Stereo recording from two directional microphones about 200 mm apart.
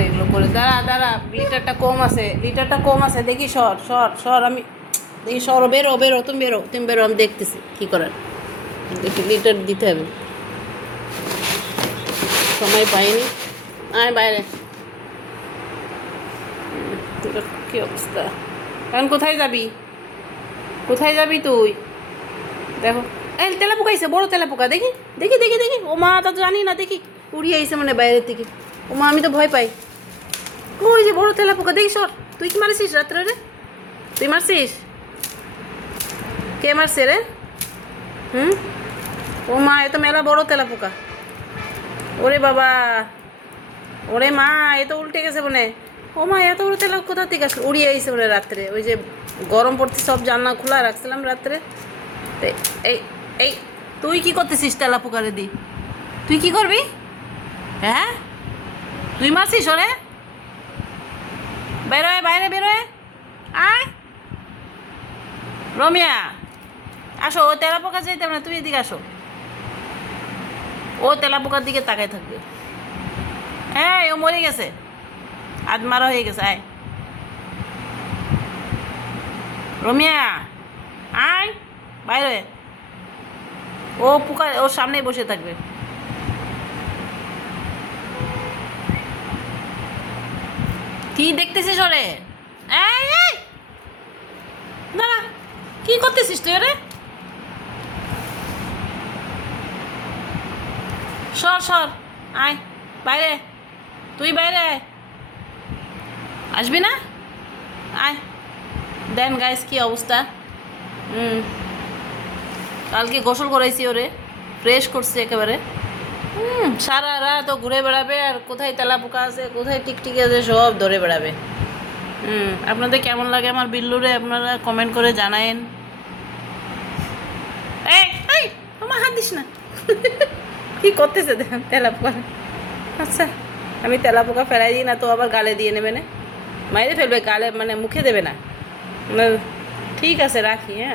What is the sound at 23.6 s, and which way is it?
Speech, 10° right (ahead or behind).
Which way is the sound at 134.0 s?
15° right (ahead or behind).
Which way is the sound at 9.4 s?
25° right (ahead or behind).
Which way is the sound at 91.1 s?
10° right (ahead or behind).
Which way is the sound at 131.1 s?
15° right (ahead or behind).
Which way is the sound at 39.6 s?
15° right (ahead or behind).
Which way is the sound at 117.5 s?
20° right (ahead or behind).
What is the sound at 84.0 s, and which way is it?
Speech, 15° right (ahead or behind).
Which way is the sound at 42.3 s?
15° right (ahead or behind).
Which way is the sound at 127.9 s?
15° right (ahead or behind).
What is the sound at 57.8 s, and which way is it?
Speech, 10° right (ahead or behind).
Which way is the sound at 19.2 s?
15° right (ahead or behind).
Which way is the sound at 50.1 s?
15° right (ahead or behind).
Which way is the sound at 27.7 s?
5° right (ahead or behind).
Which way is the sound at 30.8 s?
10° right (ahead or behind).